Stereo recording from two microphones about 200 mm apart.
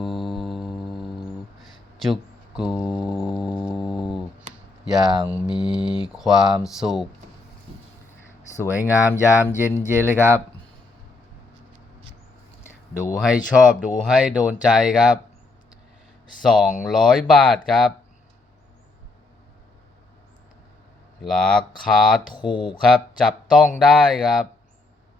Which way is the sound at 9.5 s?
15° left (ahead or behind).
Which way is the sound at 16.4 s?
Centre (ahead or behind).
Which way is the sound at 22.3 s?
20° left (ahead or behind).